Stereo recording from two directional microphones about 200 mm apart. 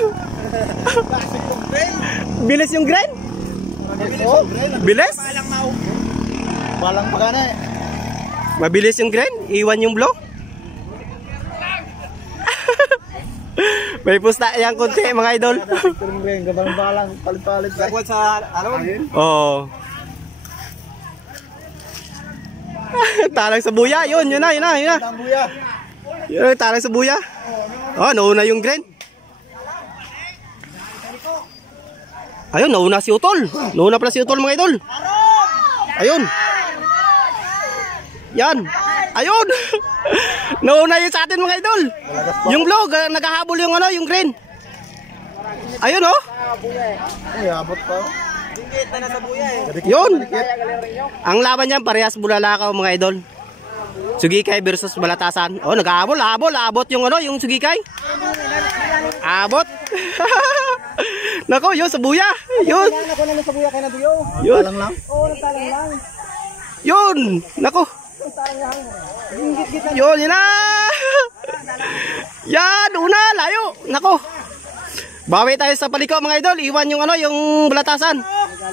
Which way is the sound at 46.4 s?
50° left (ahead or behind).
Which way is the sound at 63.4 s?
45° left (ahead or behind).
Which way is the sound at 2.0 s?
10° left (ahead or behind).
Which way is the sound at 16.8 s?
35° left (ahead or behind).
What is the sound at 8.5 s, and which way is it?
Speech, 5° right (ahead or behind).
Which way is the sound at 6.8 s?
25° left (ahead or behind).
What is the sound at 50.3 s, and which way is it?
Speech, 50° left (ahead or behind).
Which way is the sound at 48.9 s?
65° left (ahead or behind).